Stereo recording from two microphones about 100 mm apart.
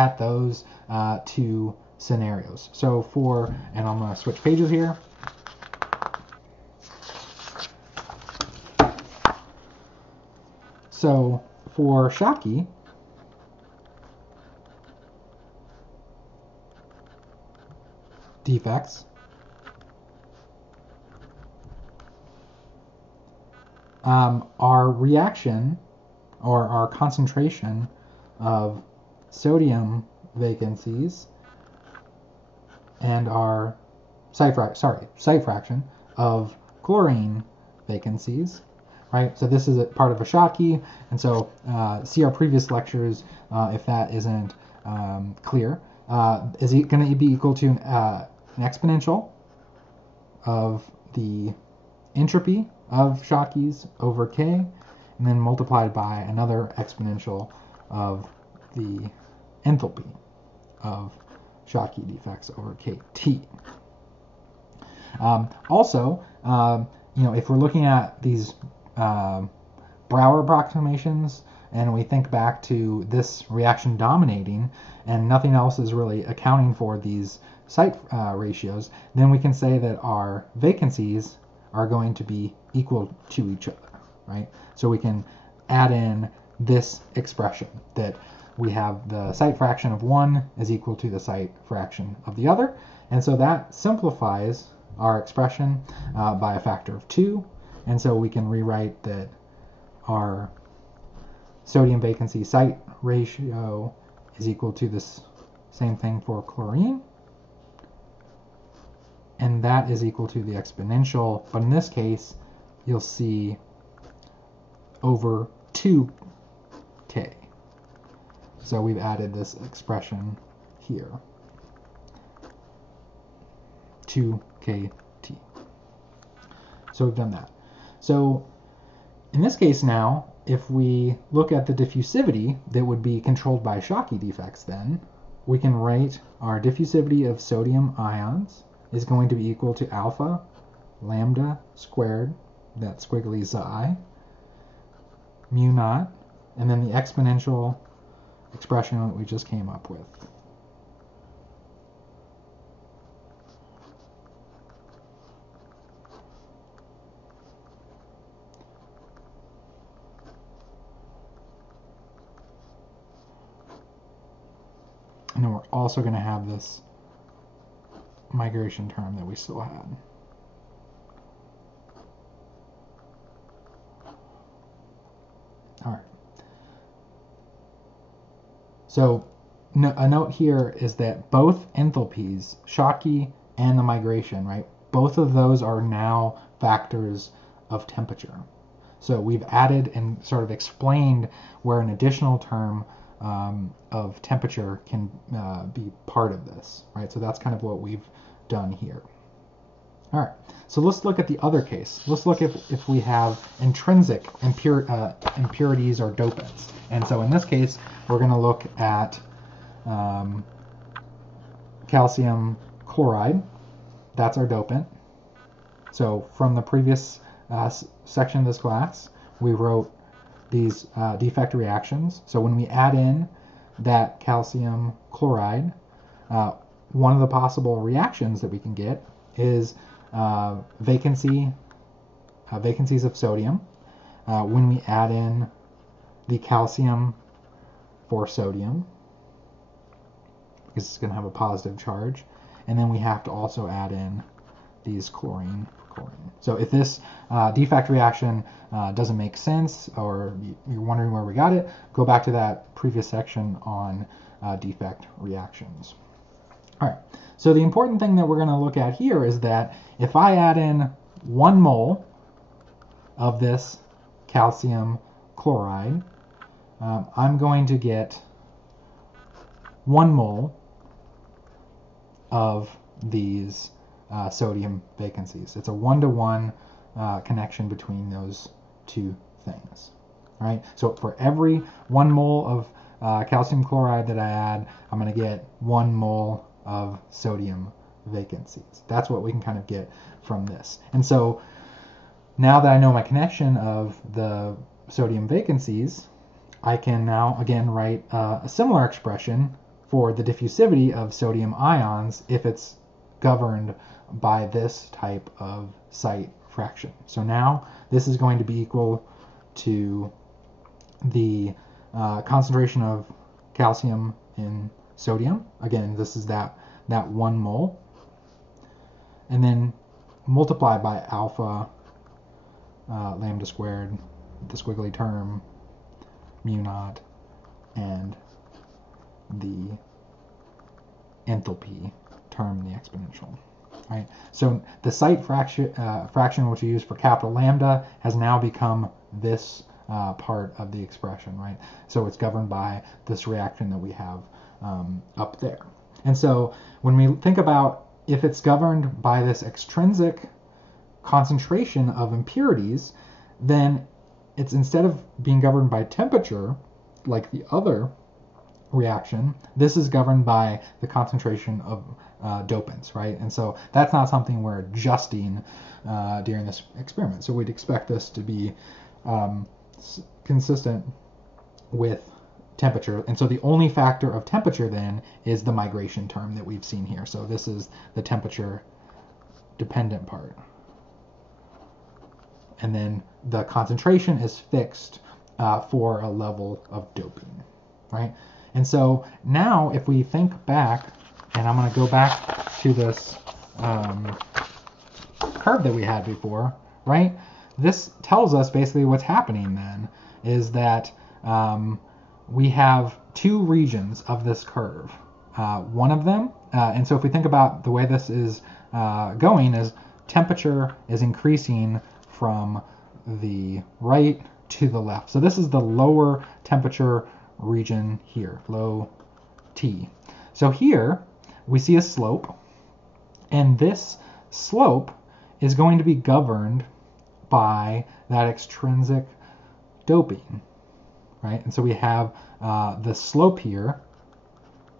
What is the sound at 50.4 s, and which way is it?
Speech, 30° right (ahead or behind).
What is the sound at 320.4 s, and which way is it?
Speech, 35° right (ahead or behind).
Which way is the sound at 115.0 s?
30° right (ahead or behind).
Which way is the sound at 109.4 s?
25° right (ahead or behind).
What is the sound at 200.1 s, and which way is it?
Speech, 25° right (ahead or behind).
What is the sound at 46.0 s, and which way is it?
Speech, 30° right (ahead or behind).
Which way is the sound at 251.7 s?
30° right (ahead or behind).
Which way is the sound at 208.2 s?
20° right (ahead or behind).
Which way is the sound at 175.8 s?
30° right (ahead or behind).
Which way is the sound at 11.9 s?
35° right (ahead or behind).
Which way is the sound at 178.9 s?
30° right (ahead or behind).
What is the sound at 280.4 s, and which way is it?
Speech, 30° right (ahead or behind).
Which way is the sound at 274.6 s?
30° right (ahead or behind).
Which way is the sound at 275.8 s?
25° right (ahead or behind).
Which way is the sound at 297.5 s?
30° right (ahead or behind).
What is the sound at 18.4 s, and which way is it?
Speech, 35° right (ahead or behind).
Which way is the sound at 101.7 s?
30° right (ahead or behind).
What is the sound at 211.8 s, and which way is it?
Speech, 30° right (ahead or behind).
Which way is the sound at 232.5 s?
30° right (ahead or behind).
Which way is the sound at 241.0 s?
25° right (ahead or behind).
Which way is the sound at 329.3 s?
5° left (ahead or behind).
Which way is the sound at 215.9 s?
30° right (ahead or behind).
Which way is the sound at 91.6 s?
30° right (ahead or behind).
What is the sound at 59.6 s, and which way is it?
Speech, 35° right (ahead or behind).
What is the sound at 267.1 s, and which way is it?
Speech, 30° right (ahead or behind).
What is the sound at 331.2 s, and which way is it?
Speech, 20° right (ahead or behind).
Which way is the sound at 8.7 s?
Centre (ahead or behind).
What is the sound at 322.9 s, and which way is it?
Speech, 30° right (ahead or behind).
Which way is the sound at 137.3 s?
30° right (ahead or behind).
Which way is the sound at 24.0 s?
35° right (ahead or behind).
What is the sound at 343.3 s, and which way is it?
Speech, 25° right (ahead or behind).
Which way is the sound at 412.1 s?
25° right (ahead or behind).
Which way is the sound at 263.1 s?
30° right (ahead or behind).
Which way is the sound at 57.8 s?
25° right (ahead or behind).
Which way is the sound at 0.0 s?
20° right (ahead or behind).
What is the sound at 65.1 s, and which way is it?
Speech, 25° right (ahead or behind).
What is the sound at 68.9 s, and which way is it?
Speech, 30° right (ahead or behind).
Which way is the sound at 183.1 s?
25° right (ahead or behind).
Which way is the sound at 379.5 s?
20° right (ahead or behind).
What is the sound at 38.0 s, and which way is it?
Speech, 30° right (ahead or behind).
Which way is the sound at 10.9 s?
15° right (ahead or behind).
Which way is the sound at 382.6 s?
20° right (ahead or behind).